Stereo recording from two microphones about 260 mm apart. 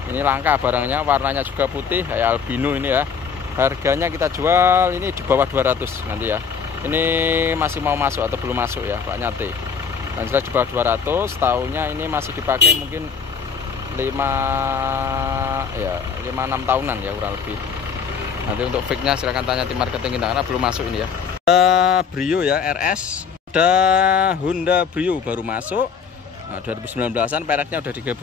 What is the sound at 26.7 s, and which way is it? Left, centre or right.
Speech, centre.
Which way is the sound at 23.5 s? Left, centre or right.
Centre.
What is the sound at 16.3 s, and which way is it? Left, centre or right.
A man's voice, centre.